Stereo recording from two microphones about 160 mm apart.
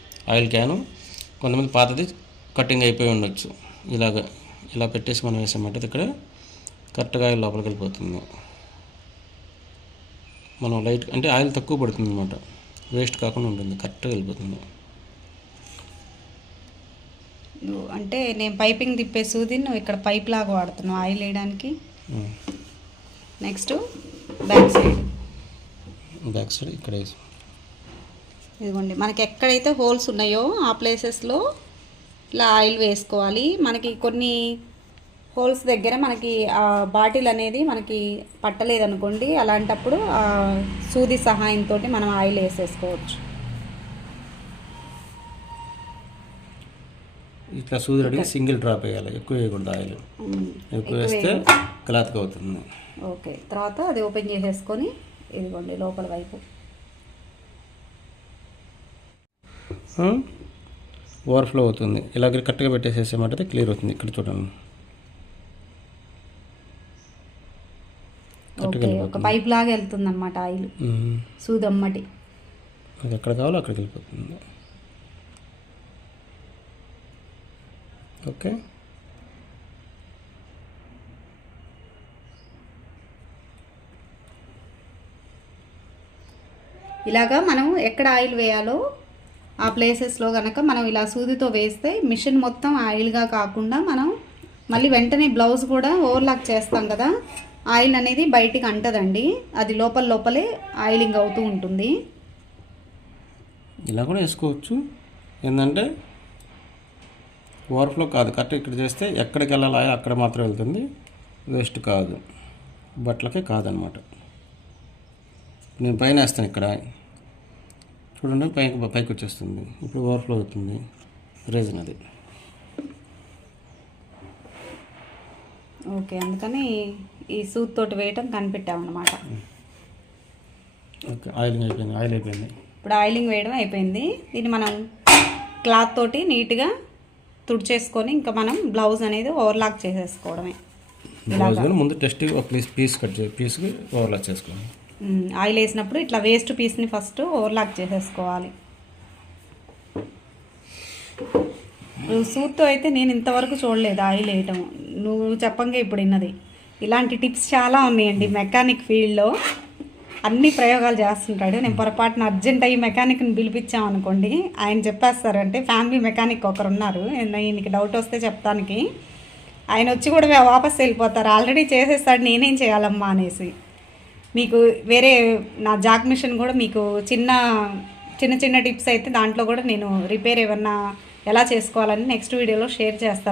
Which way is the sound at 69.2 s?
20° right (ahead or behind).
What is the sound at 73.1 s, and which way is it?
Speech, 50° left (ahead or behind).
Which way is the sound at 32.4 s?
40° right (ahead or behind).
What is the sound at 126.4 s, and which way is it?
Speech, 15° right (ahead or behind).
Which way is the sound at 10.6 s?
40° left (ahead or behind).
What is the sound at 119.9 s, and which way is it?
Speech, 55° left (ahead or behind).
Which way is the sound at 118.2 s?
90° left.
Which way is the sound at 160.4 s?
Centre (ahead or behind).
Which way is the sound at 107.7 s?
45° left (ahead or behind).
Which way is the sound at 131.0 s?
45° left (ahead or behind).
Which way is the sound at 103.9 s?
60° left (ahead or behind).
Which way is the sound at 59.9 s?
25° left (ahead or behind).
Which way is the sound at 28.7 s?
20° right (ahead or behind).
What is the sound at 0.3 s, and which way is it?
A man's voice, 70° left (ahead or behind).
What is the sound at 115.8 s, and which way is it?
Speech, 60° left (ahead or behind).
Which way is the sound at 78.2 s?
60° left (ahead or behind).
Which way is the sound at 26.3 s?
70° left (ahead or behind).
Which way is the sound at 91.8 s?
25° right (ahead or behind).